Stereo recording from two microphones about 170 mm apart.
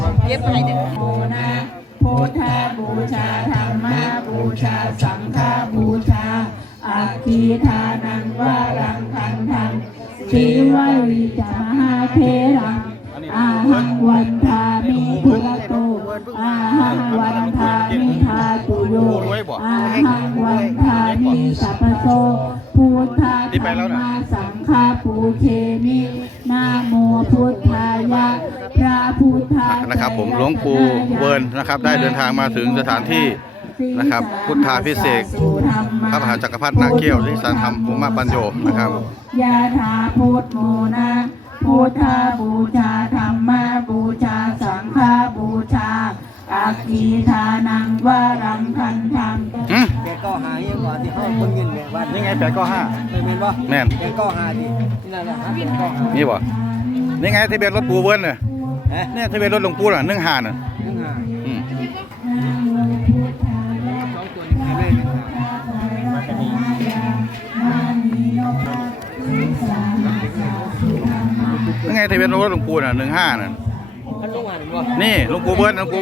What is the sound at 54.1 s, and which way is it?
Speech, 30° right (ahead or behind).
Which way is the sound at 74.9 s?
5° right (ahead or behind).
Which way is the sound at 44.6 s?
15° left (ahead or behind).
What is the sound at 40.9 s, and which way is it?
Music, 15° left (ahead or behind).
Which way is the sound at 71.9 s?
10° right (ahead or behind).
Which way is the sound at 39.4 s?
25° left (ahead or behind).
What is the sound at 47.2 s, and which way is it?
Music, 10° left (ahead or behind).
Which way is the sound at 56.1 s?
10° right (ahead or behind).